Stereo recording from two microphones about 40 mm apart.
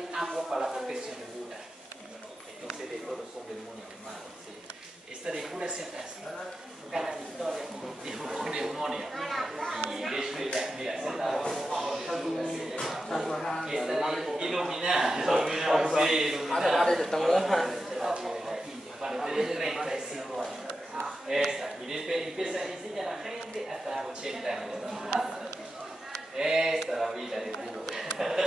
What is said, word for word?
agua para la protección de Buda. Entonces de todos son demonios malos. ¿Sí? Esta de Buda siempre es cada victoria como un demonio. Y después de hacer la que iluminar. Sí, iluminar. Parte de treinta y cinco años. Esta. Y después empieza a enseñar a la gente hasta ochenta años. Esta es la vida de Buda.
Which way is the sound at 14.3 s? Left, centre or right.
Centre.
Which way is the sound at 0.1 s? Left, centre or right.
Centre.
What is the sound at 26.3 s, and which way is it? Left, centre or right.
Speech, centre.